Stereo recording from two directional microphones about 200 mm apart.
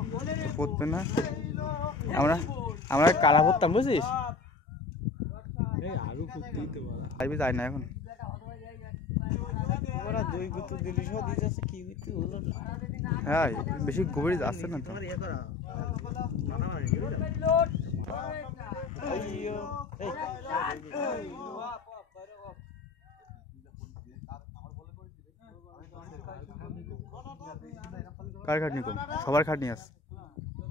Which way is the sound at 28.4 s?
15° left (ahead or behind).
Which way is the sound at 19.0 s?
35° left (ahead or behind).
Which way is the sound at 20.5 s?
25° left (ahead or behind).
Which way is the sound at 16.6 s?
65° left (ahead or behind).